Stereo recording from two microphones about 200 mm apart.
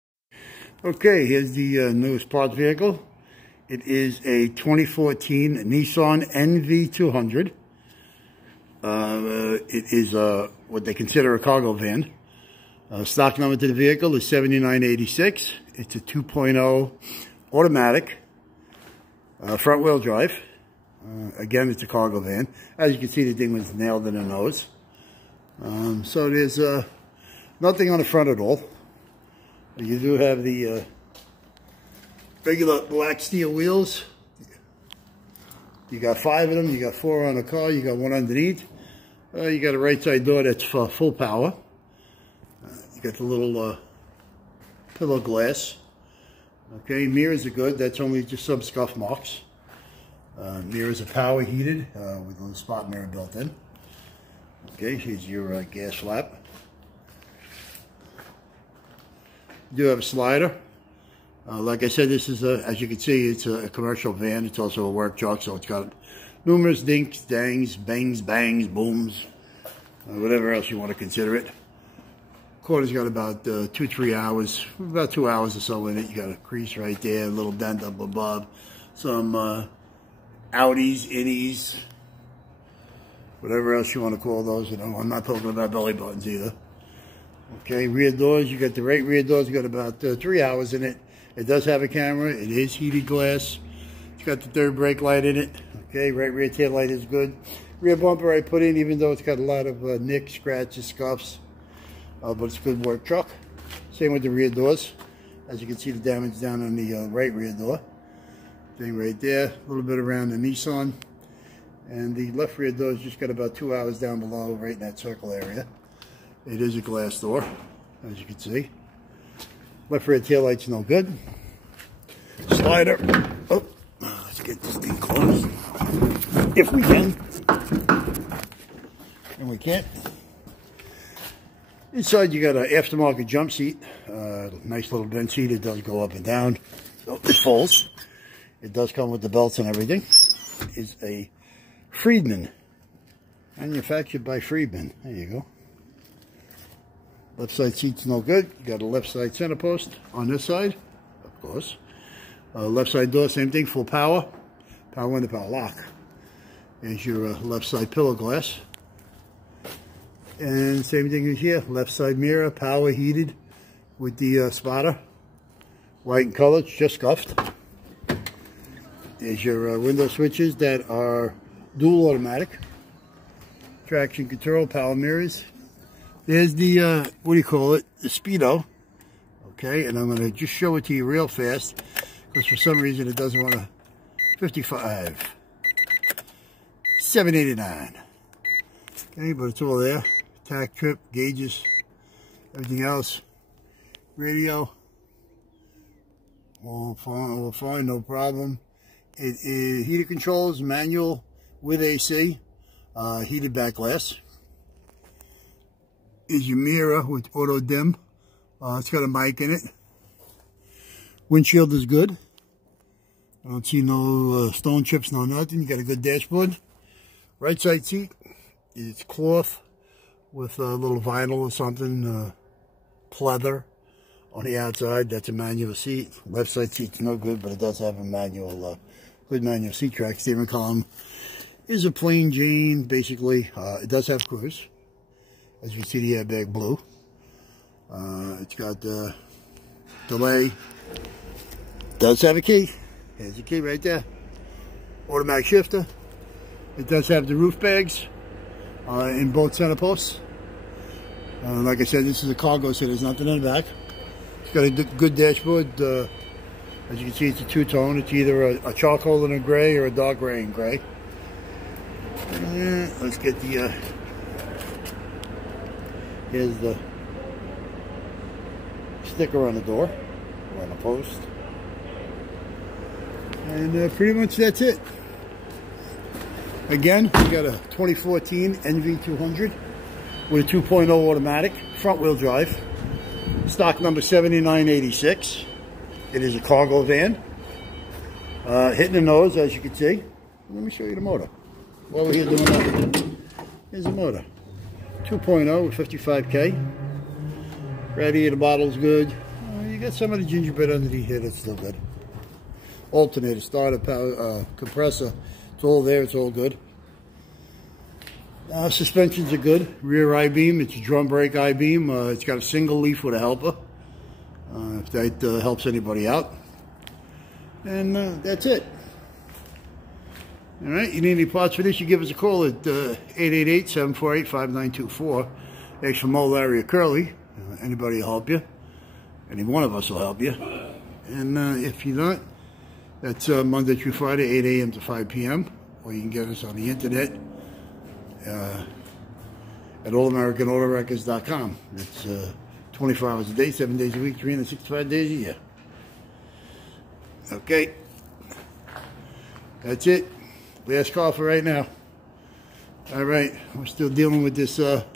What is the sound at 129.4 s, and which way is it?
Speech, 30° left (ahead or behind).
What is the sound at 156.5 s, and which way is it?
Speech, centre (ahead or behind).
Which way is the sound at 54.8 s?
5° left (ahead or behind).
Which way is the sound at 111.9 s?
Centre (ahead or behind).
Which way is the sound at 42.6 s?
15° left (ahead or behind).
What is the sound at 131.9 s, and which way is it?
Speech, 5° left (ahead or behind).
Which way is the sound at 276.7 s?
30° left (ahead or behind).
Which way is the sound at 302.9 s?
25° left (ahead or behind).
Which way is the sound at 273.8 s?
10° left (ahead or behind).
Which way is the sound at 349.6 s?
Centre (ahead or behind).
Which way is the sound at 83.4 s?
15° left (ahead or behind).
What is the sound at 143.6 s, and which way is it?
Speech, centre (ahead or behind).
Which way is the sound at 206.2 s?
15° left (ahead or behind).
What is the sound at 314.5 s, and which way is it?
Speech, 5° left (ahead or behind).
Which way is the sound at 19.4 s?
10° left (ahead or behind).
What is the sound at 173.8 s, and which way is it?
Speech, 10° left (ahead or behind).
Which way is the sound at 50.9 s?
5° right (ahead or behind).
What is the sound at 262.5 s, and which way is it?
Speech, 15° left (ahead or behind).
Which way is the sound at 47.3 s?
10° left (ahead or behind).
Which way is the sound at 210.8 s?
40° left (ahead or behind).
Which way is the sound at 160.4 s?
15° left (ahead or behind).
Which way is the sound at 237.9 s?
20° left (ahead or behind).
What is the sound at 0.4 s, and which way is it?
Speech, 10° left (ahead or behind).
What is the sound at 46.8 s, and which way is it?
Speech, 5° left (ahead or behind).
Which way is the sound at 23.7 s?
10° left (ahead or behind).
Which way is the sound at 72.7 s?
Centre (ahead or behind).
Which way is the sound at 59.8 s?
Centre (ahead or behind).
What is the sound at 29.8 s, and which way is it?
Speech, 10° left (ahead or behind).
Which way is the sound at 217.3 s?
25° left (ahead or behind).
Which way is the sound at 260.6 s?
15° left (ahead or behind).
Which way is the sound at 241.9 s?
30° left (ahead or behind).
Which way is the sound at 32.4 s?
Centre (ahead or behind).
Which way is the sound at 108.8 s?
Centre (ahead or behind).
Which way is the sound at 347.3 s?
Centre (ahead or behind).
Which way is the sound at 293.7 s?
15° left (ahead or behind).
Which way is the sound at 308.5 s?
25° left (ahead or behind).